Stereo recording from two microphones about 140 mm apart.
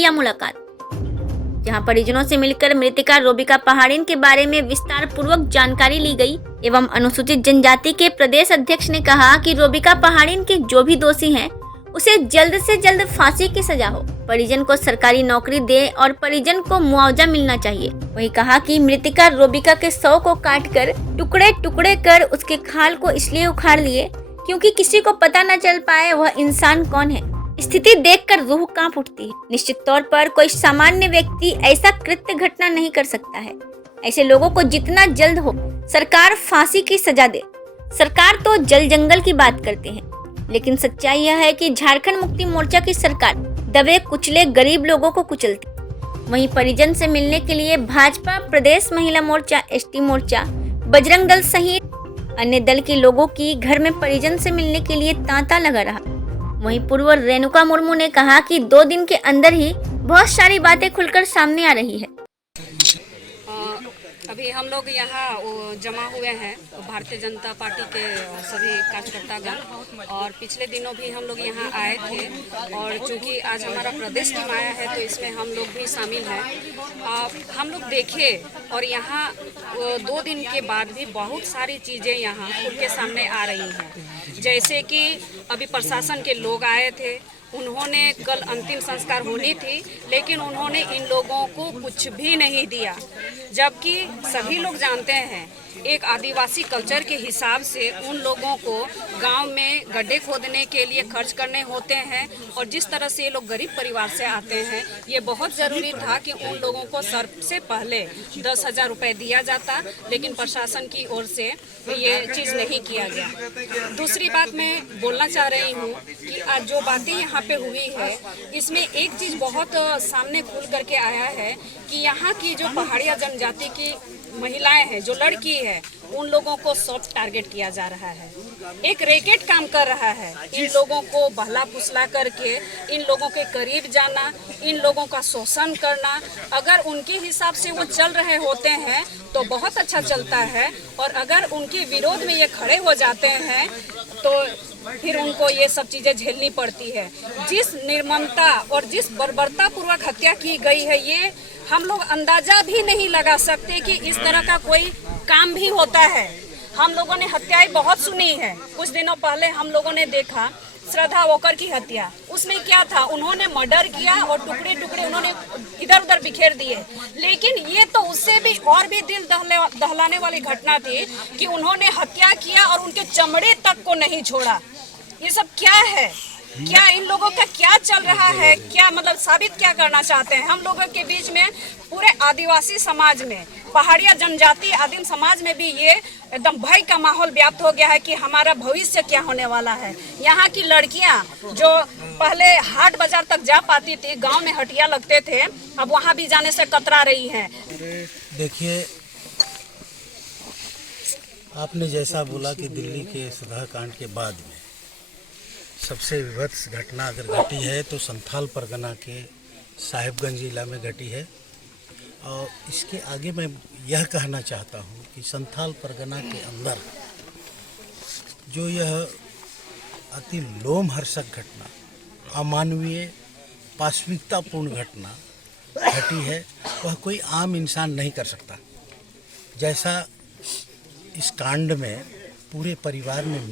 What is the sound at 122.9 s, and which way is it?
Speech, 45° right (ahead or behind).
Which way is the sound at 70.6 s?
15° right (ahead or behind).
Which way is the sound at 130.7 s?
35° right (ahead or behind).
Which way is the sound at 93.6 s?
10° right (ahead or behind).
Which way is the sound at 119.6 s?
45° right (ahead or behind).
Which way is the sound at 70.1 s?
20° right (ahead or behind).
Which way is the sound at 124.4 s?
50° right (ahead or behind).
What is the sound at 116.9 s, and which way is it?
Speech, 40° right (ahead or behind).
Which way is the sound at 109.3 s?
50° right (ahead or behind).